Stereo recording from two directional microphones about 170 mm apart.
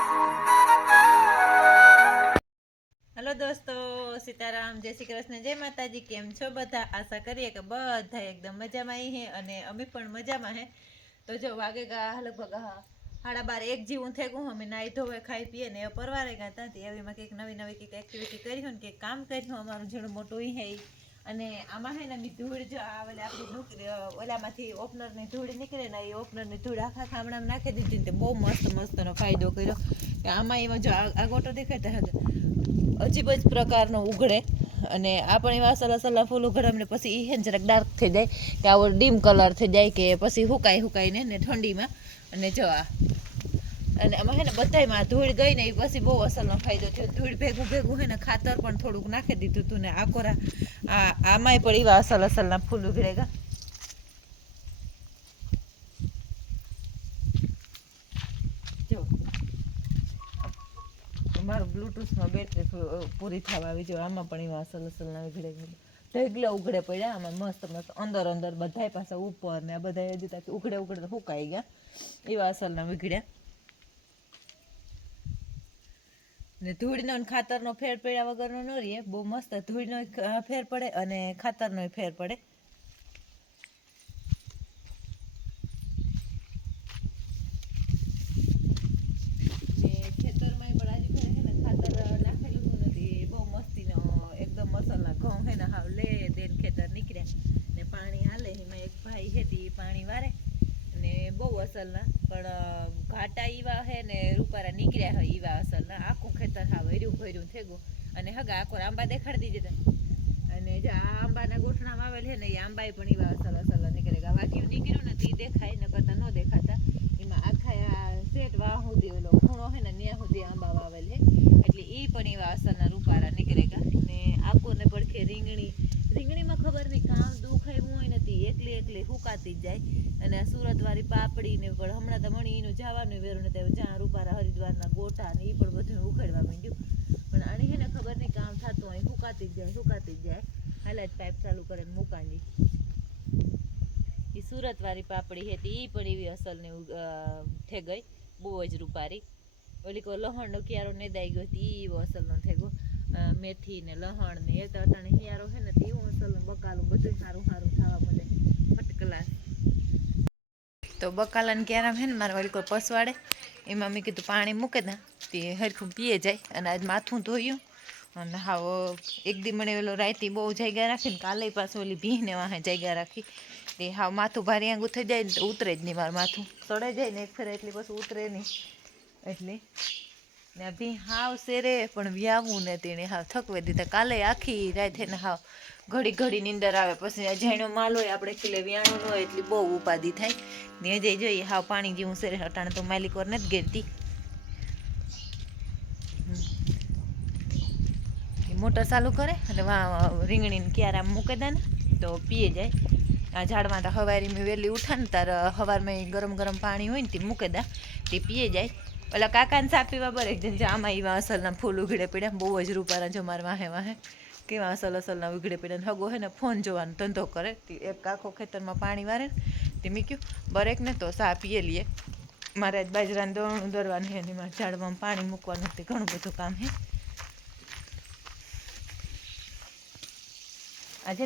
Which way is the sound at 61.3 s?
10° left (ahead or behind).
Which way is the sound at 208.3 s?
Centre (ahead or behind).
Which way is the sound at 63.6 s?
35° left (ahead or behind).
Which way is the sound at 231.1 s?
15° left (ahead or behind).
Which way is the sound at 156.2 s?
75° right (ahead or behind).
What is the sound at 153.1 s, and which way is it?
Speech, 85° right.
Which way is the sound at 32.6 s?
25° right (ahead or behind).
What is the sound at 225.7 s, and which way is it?
Speech, 5° left (ahead or behind).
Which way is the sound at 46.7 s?
50° right (ahead or behind).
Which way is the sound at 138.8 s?
65° right (ahead or behind).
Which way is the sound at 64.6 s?
20° left (ahead or behind).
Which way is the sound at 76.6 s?
50° left (ahead or behind).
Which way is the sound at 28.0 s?
45° right (ahead or behind).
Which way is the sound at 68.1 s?
30° left (ahead or behind).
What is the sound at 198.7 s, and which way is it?
Speech, centre (ahead or behind).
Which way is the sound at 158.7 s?
75° right (ahead or behind).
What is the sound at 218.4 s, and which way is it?
Speech, 5° right (ahead or behind).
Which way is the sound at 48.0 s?
65° right (ahead or behind).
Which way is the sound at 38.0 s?
20° right (ahead or behind).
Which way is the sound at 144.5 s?
40° right (ahead or behind).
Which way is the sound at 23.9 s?
15° right (ahead or behind).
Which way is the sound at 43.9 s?
50° right (ahead or behind).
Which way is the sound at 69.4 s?
45° left (ahead or behind).